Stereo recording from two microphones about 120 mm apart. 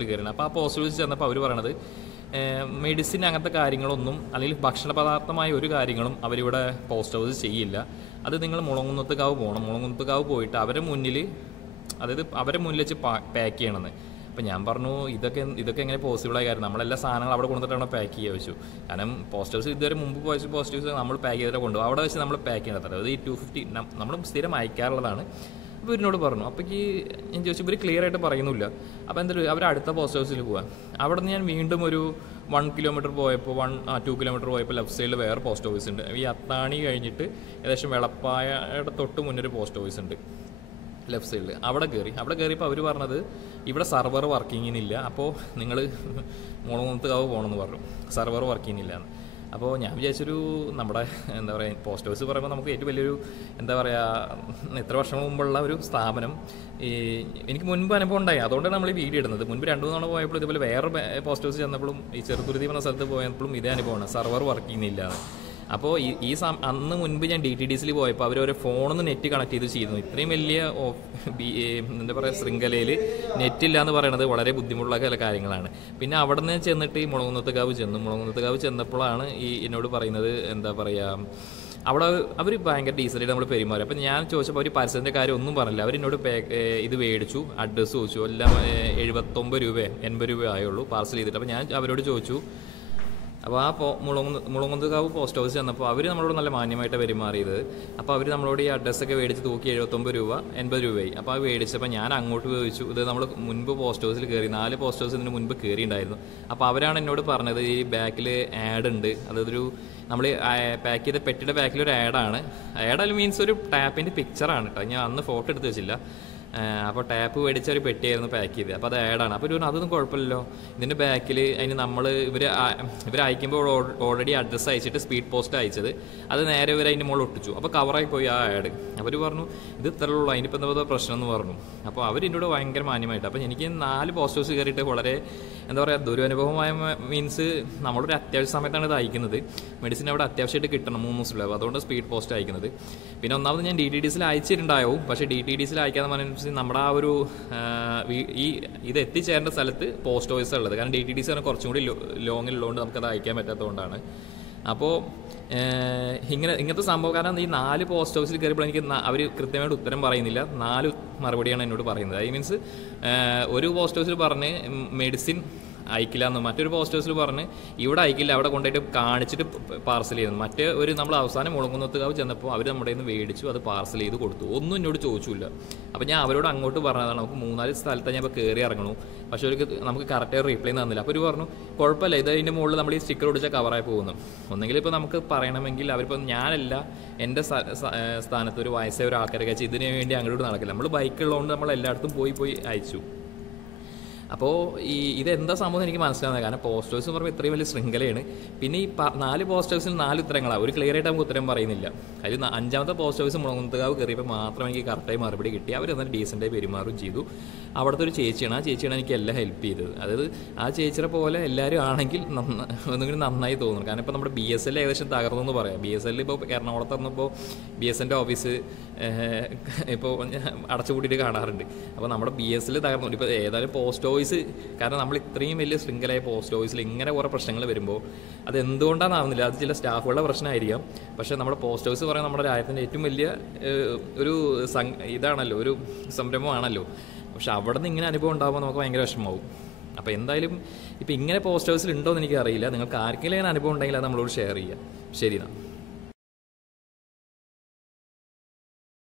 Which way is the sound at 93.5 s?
60° left (ahead or behind).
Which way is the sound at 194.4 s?
45° left (ahead or behind).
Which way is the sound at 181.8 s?
45° left (ahead or behind).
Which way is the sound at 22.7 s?
35° left (ahead or behind).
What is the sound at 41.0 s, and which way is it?
Speech, 35° left (ahead or behind).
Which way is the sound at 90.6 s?
35° left (ahead or behind).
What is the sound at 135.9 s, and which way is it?
A man's voice, 45° left (ahead or behind).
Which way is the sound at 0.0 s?
40° left (ahead or behind).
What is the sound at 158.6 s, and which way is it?
A man's voice, 50° left (ahead or behind).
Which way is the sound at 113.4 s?
40° left (ahead or behind).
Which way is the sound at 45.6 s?
35° left (ahead or behind).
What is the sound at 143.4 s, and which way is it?
Speech, 45° left (ahead or behind).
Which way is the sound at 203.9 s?
50° left (ahead or behind).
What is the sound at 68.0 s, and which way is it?
A man's voice, 40° left (ahead or behind).